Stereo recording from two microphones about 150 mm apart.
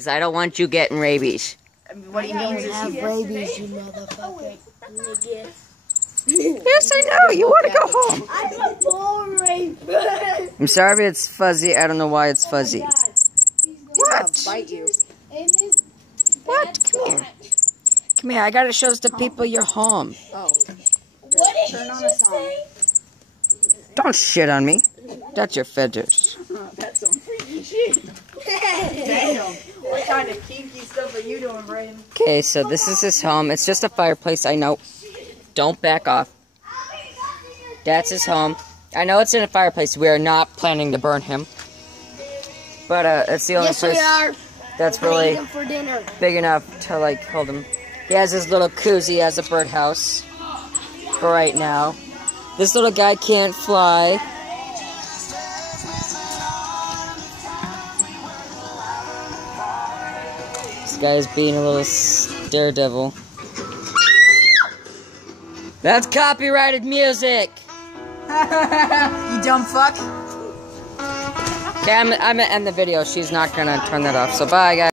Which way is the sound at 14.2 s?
80° left.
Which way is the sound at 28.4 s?
50° right (ahead or behind).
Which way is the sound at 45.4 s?
35° right (ahead or behind).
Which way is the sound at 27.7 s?
60° left (ahead or behind).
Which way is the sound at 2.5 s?
15° right (ahead or behind).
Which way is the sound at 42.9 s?
15° right (ahead or behind).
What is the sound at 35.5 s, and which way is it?
Speech, 30° right (ahead or behind).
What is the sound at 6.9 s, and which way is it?
A woman's voice, 15° right (ahead or behind).